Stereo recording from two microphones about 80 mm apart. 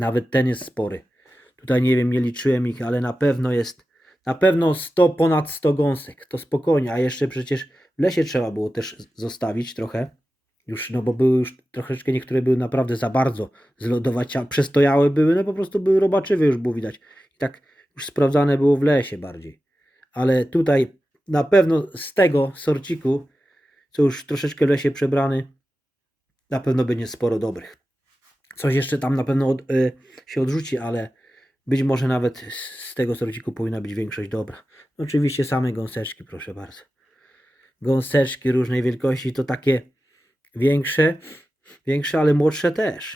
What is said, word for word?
Nawet ten jest spory. Tutaj nie wiem, nie liczyłem ich, ale na pewno jest, na pewno sto, ponad sto gąsek. To spokojnie, a jeszcze przecież w lesie trzeba było też zostawić trochę. Już, no bo były już troszeczkę, niektóre były naprawdę za bardzo zlodowaciałe, przestojałe były, no po prostu były robaczywe, już było widać. I tak już sprawdzane było w lesie bardziej. Ale tutaj na pewno z tego sorciku, co już troszeczkę w lesie przebrany, na pewno będzie sporo dobrych. Coś jeszcze tam na pewno od, y, się odrzuci, ale być może nawet z tego sorciku powinna być większość dobra. Oczywiście same gąseczki, proszę bardzo. Gąseczki różnej wielkości, to takie większe, większe, ale młodsze też.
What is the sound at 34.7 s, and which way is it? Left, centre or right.
Speech, left.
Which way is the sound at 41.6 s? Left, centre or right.
Centre.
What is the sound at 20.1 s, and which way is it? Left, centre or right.
Speech, centre.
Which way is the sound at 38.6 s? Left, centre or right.
Centre.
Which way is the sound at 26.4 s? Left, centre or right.
Centre.